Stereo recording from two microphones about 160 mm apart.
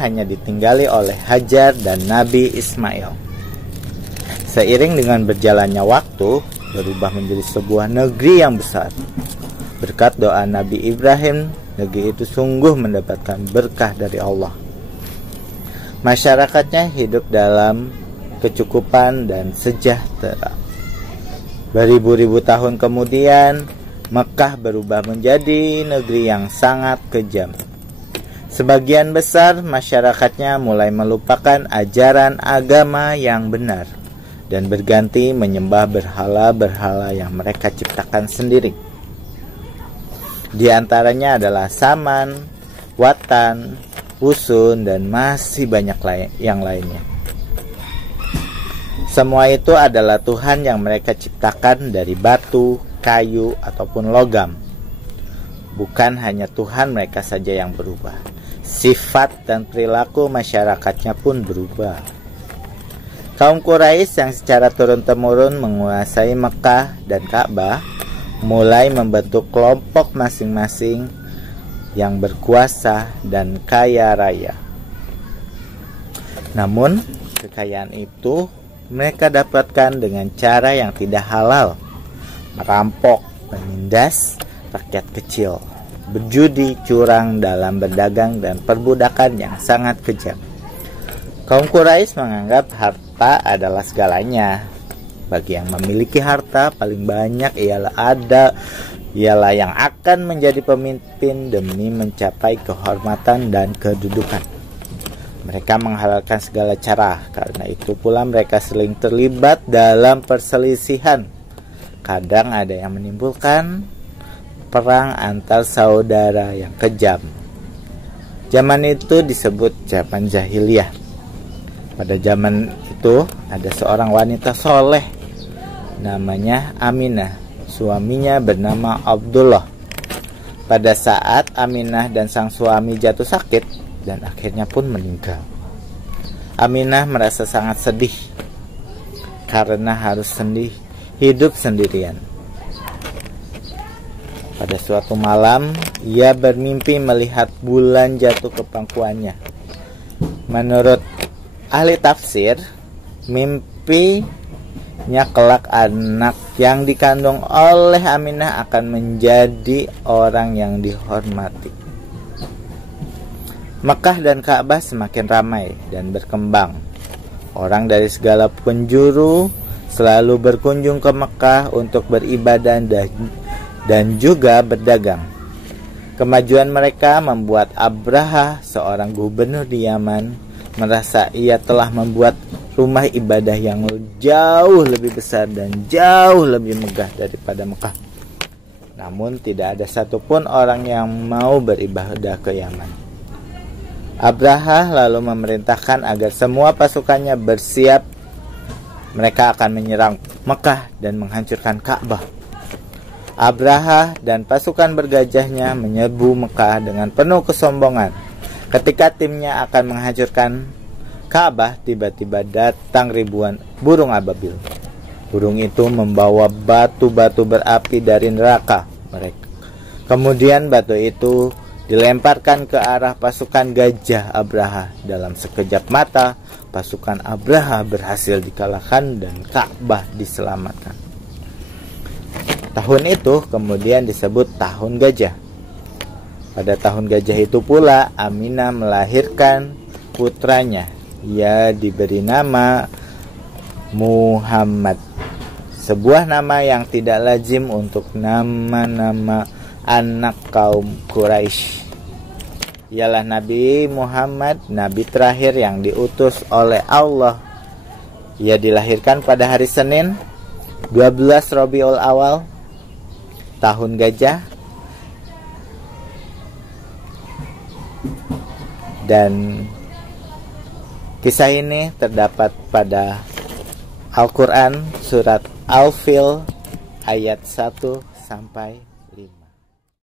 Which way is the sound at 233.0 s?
25° right (ahead or behind).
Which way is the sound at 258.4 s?
25° right (ahead or behind).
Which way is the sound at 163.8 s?
25° right (ahead or behind).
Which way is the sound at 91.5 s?
25° right (ahead or behind).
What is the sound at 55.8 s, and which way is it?
Speech, 25° right (ahead or behind).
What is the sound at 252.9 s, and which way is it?
Speech, 25° right (ahead or behind).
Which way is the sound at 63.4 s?
25° right (ahead or behind).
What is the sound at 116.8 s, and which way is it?
Speech, 25° right (ahead or behind).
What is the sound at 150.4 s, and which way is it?
Speech, 25° right (ahead or behind).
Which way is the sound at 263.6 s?
25° right (ahead or behind).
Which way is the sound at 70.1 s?
20° right (ahead or behind).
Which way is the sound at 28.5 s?
25° right (ahead or behind).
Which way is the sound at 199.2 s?
25° right (ahead or behind).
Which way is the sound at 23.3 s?
20° right (ahead or behind).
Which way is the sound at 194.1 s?
25° right (ahead or behind).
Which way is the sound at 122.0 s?
25° right (ahead or behind).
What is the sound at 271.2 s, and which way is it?
Speech, 25° right (ahead or behind).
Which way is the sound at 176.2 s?
25° right (ahead or behind).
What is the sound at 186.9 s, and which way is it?
Speech, 25° right (ahead or behind).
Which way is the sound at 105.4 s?
25° right (ahead or behind).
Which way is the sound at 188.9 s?
25° right (ahead or behind).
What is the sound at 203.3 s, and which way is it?
Speech, 25° right (ahead or behind).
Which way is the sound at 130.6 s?
25° right (ahead or behind).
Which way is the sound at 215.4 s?
20° right (ahead or behind).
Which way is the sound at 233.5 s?
25° right (ahead or behind).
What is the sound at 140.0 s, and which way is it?
Speech, 25° right (ahead or behind).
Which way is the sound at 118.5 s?
25° right (ahead or behind).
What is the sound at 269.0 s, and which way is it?
Speech, 25° right (ahead or behind).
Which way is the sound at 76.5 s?
20° right (ahead or behind).